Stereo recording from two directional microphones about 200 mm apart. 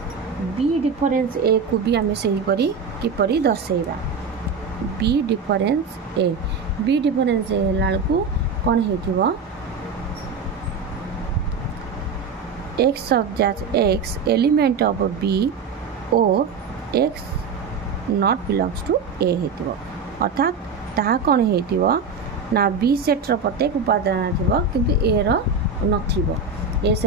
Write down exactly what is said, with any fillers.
B difference ए को भी आम से किपरि दर्शेबा B difference A B difference ए लालू कौन हो x of that x element of b or x not belongs to a हेतिबो अर्थात ताहा कौन हेतिबो ना b सेट रो प्रत्येक उपादान थिबो किंतु a रो नथिबो ए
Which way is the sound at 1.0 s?
45° right (ahead or behind).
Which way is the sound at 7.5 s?
60° right (ahead or behind).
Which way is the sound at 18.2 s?
50° right (ahead or behind).